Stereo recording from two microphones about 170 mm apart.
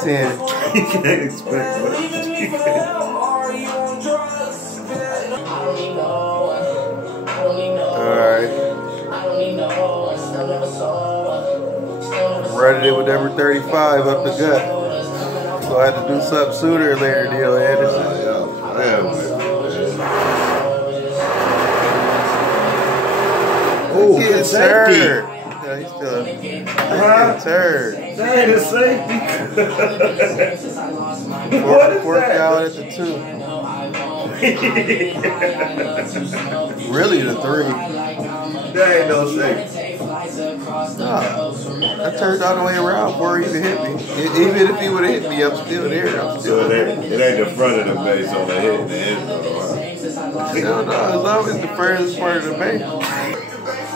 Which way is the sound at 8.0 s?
10° right (ahead or behind).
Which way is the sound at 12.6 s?
15° right (ahead or behind).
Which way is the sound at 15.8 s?
15° right (ahead or behind).